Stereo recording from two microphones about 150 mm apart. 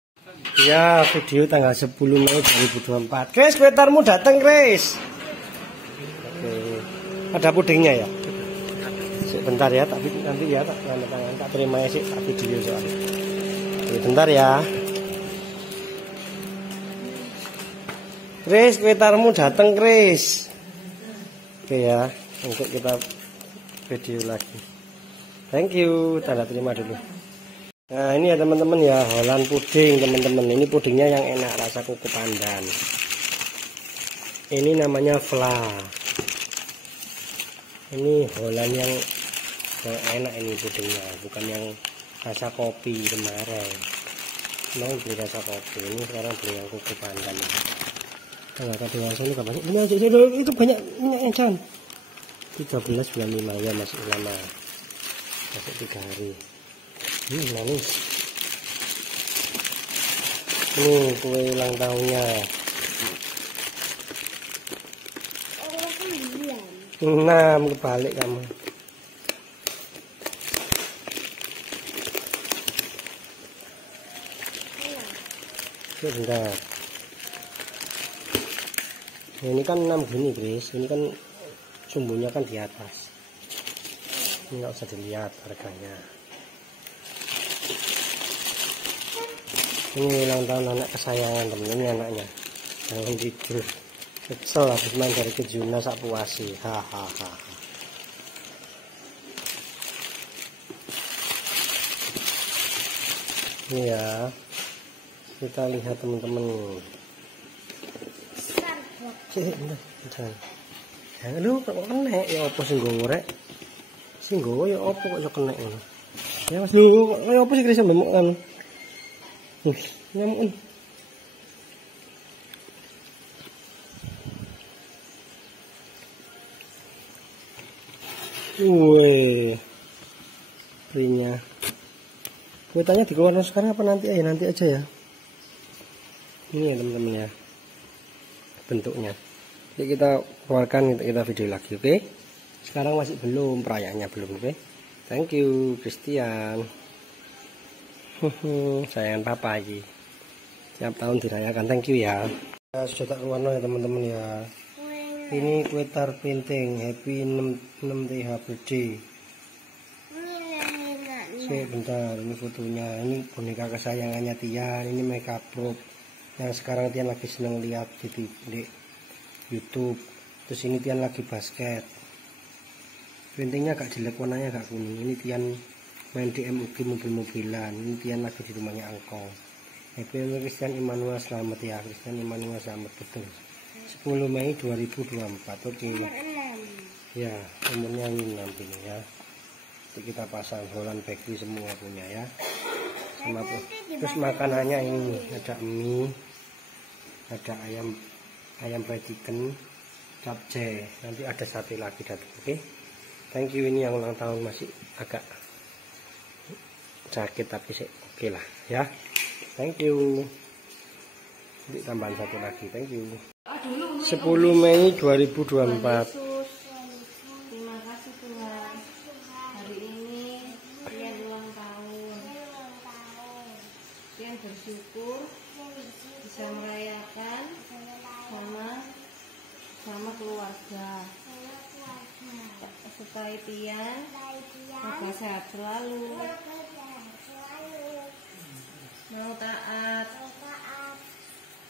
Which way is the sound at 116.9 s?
65° right (ahead or behind).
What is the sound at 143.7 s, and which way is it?
Speech, 10° right (ahead or behind).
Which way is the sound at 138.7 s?
Centre (ahead or behind).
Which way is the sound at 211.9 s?
5° right (ahead or behind).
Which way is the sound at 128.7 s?
65° right (ahead or behind).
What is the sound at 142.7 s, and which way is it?
Speech, 20° left (ahead or behind).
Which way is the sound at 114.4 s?
15° right (ahead or behind).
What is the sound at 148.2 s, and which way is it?
Speech, 20° left (ahead or behind).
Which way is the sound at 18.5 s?
10° right (ahead or behind).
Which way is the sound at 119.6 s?
85° right.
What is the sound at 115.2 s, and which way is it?
Speech, 35° right (ahead or behind).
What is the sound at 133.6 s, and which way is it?
A woman's voice, 25° right (ahead or behind).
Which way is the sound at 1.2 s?
40° right (ahead or behind).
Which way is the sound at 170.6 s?
5° right (ahead or behind).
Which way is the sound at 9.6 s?
20° right (ahead or behind).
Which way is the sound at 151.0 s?
30° right (ahead or behind).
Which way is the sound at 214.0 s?
Centre (ahead or behind).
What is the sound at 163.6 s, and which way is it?
Speech, 10° right (ahead or behind).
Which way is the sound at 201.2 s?
15° right (ahead or behind).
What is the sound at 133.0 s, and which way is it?
Speech, 40° right (ahead or behind).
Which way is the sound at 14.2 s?
15° right (ahead or behind).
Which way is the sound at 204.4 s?
10° right (ahead or behind).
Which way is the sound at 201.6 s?
Centre (ahead or behind).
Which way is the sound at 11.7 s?
25° right (ahead or behind).